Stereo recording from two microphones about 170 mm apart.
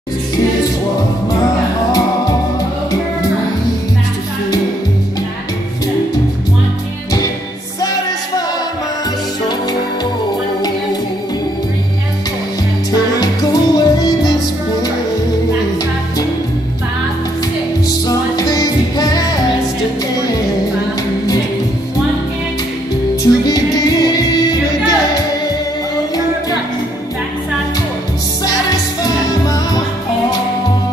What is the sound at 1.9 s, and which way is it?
Music, 20° left (ahead or behind).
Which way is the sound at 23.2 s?
25° left (ahead or behind).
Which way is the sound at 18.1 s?
20° left (ahead or behind).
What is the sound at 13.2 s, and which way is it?
Music, 25° left (ahead or behind).